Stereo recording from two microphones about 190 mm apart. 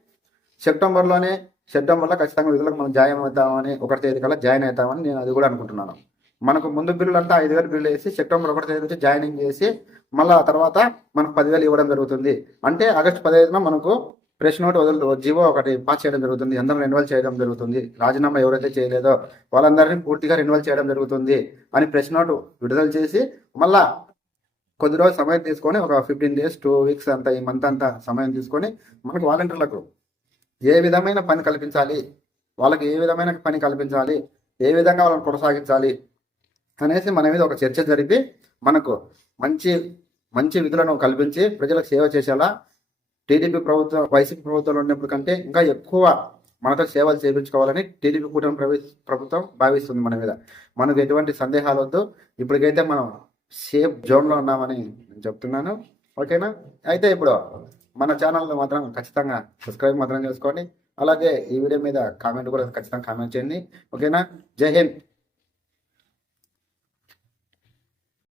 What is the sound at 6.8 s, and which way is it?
A man's voice, 5° right (ahead or behind).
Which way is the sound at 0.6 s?
Centre (ahead or behind).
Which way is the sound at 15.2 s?
Centre (ahead or behind).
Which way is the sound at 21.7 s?
Centre (ahead or behind).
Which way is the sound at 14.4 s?
25° right (ahead or behind).